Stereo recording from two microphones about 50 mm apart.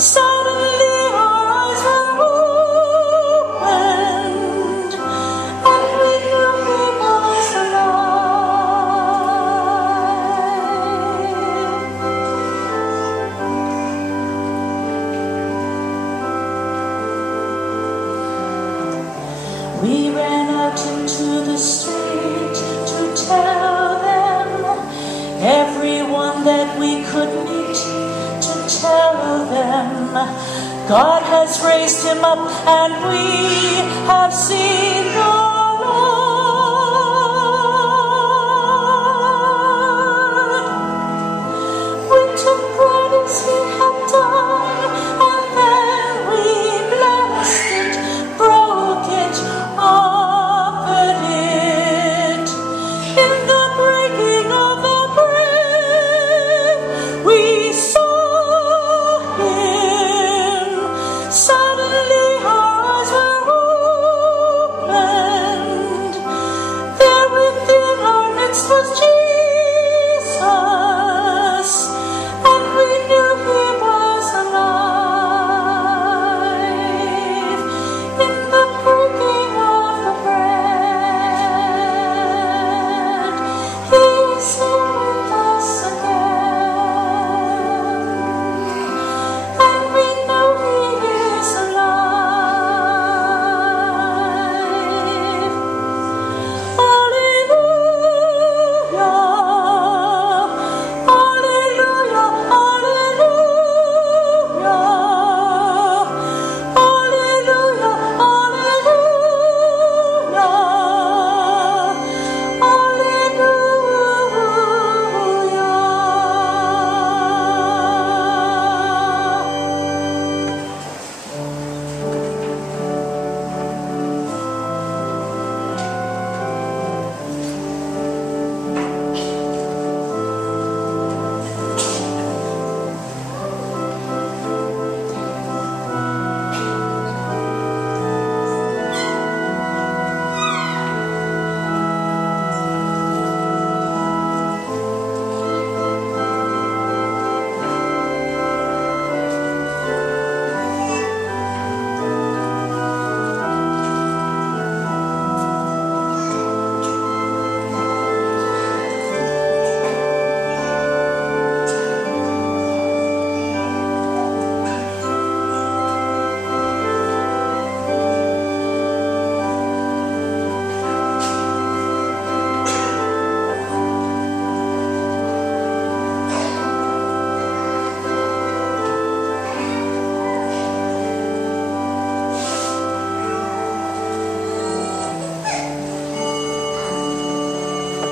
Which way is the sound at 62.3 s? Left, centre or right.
Right.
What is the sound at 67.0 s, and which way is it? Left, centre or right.
Music, right.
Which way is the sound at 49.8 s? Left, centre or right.
Centre.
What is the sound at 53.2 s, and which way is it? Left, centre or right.
Music, right.